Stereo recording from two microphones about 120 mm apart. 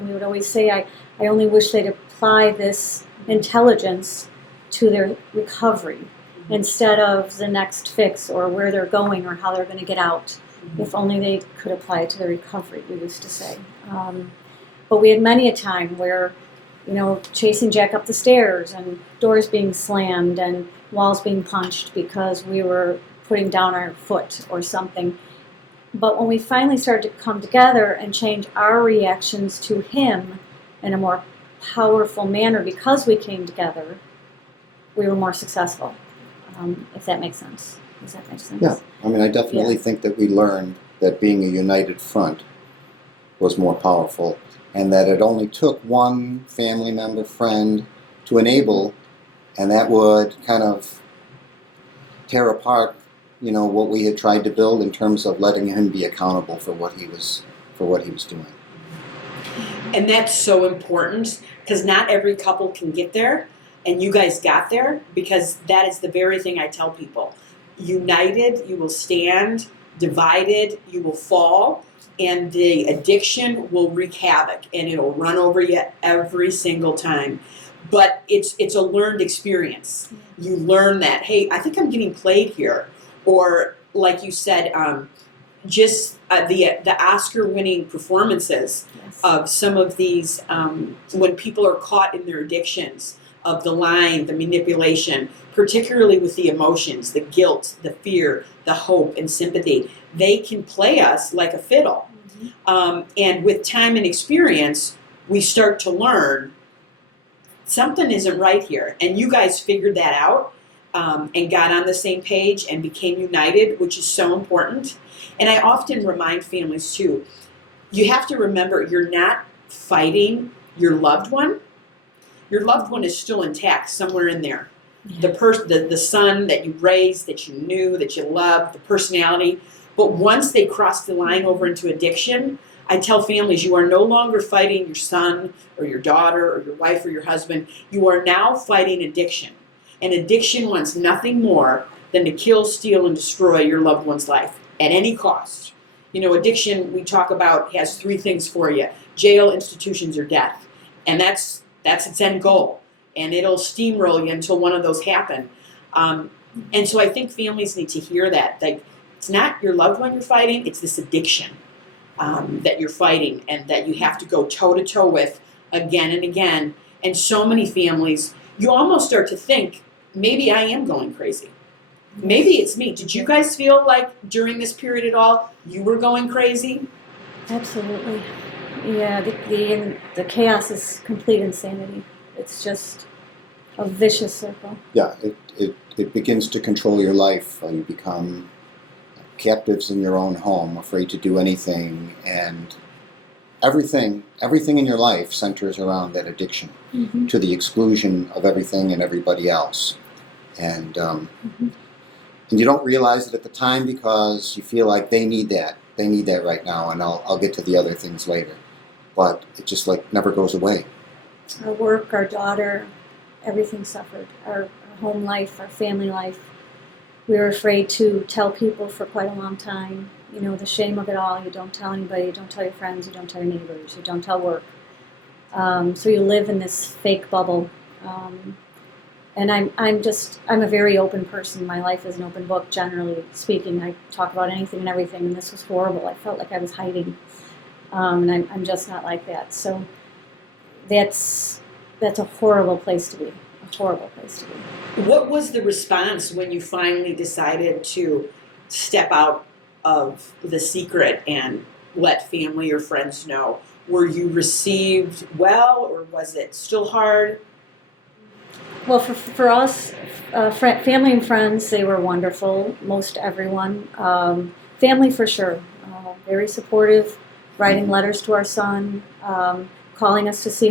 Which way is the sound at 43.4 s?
45° right (ahead or behind).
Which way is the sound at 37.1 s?
10° left (ahead or behind).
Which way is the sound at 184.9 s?
40° right (ahead or behind).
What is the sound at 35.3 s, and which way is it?
A woman's voice, 15° left (ahead or behind).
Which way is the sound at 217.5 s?
15° left (ahead or behind).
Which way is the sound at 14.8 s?
15° left (ahead or behind).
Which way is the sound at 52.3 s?
45° right (ahead or behind).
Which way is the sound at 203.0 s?
45° right (ahead or behind).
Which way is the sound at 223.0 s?
15° left (ahead or behind).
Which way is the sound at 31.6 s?
15° left (ahead or behind).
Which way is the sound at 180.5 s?
15° left (ahead or behind).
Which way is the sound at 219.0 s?
Centre (ahead or behind).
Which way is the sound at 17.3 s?
20° left (ahead or behind).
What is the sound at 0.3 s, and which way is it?
A woman's voice, 15° left (ahead or behind).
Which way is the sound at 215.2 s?
15° left (ahead or behind).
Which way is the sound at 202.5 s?
45° right (ahead or behind).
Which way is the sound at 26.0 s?
15° left (ahead or behind).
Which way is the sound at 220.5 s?
15° left (ahead or behind).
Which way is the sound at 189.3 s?
50° right (ahead or behind).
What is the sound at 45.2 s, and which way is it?
Speech, 45° right (ahead or behind).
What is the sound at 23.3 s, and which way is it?
A woman's voice, 15° left (ahead or behind).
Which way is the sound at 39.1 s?
45° right (ahead or behind).